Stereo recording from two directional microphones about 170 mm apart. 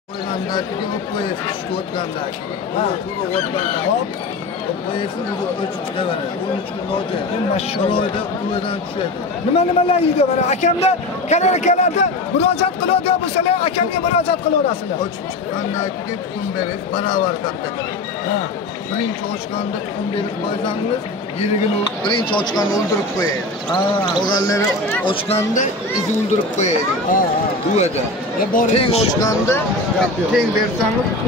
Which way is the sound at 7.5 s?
35° left (ahead or behind).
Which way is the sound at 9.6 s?
35° left (ahead or behind).